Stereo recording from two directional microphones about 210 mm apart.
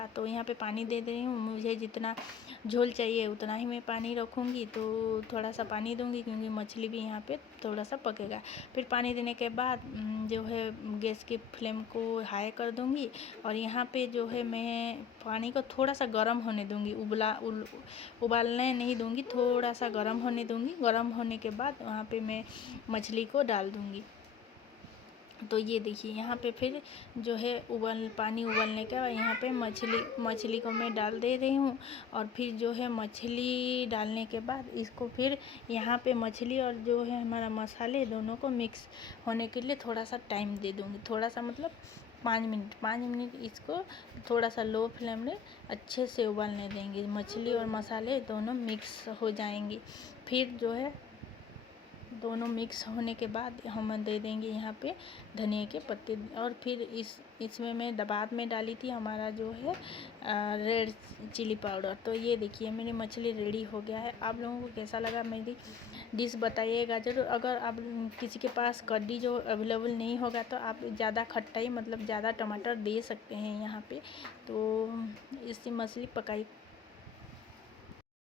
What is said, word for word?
तो यहाँ पे पानी दे दे रही हूँ। मुझे जितना झोल चाहिए उतना ही मैं पानी रखूँगी, तो थोड़ा सा पानी दूँगी क्योंकि मछली भी यहाँ पे थोड़ा सा पकेगा। फिर पानी देने के बाद जो है गैस की फ्लेम को हाई कर दूँगी और यहाँ पे जो है मैं पानी को थोड़ा सा गर्म होने दूँगी, उबला उल उबालने नहीं दूँगी, थोड़ा सा गर्म होने दूँगी। गर्म होने के बाद वहाँ पे मैं मछली को डाल दूँगी। तो ये देखिए यहाँ पे फिर जो है उबल पानी उबलने के बाद यहाँ पे मछली मछली को मैं डाल दे रही हूँ। और फिर जो है मछली डालने के बाद इसको फिर यहाँ पे मछली और जो है हमारा मसाले दोनों को मिक्स होने के लिए थोड़ा सा टाइम दे दूँगी। थोड़ा सा मतलब पाँच मिनट पाँच मिनट इसको थोड़ा सा लो फ्लेम में अच्छे से उबालने देंगे। मछली और मसाले दोनों मिक्स हो जाएंगे। फिर जो है दोनों मिक्स होने के बाद हम दे देंगे यहाँ पे धनिया के पत्ते। और फिर इस इसमें मैं बाद में डाली थी हमारा जो है रेड चिली पाउडर। तो ये देखिए मेरी मछली रेडी हो गया है। आप लोगों को कैसा लगा मेरी डिश बताइएगा ज़रूर। अगर आप किसी के पास कड्डी जो अवेलेबल नहीं होगा तो आप ज़्यादा खट्टाई मतलब ज़्यादा टमाटर दे सकते हैं यहाँ पे। तो इससे मछली पकाई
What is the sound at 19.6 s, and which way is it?
A child's voice, 30° left (ahead or behind).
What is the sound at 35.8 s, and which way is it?
A woman's voice, 30° left (ahead or behind).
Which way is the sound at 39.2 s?
15° left (ahead or behind).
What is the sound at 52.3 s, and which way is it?
Speech, 20° left (ahead or behind).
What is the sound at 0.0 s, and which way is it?
Speech, 25° left (ahead or behind).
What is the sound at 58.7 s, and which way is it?
A woman's voice, 25° left (ahead or behind).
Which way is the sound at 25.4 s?
25° left (ahead or behind).